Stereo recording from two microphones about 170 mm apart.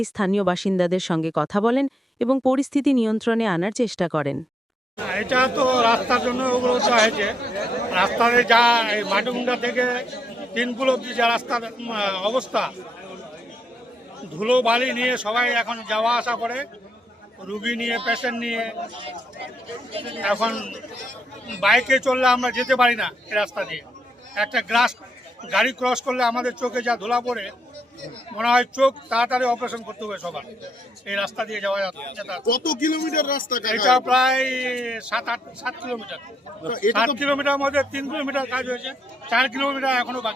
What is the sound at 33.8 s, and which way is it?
A man's voice, centre (ahead or behind).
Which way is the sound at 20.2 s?
5° right (ahead or behind).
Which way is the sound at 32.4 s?
55° left (ahead or behind).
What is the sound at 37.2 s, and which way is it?
A man's voice, 10° right (ahead or behind).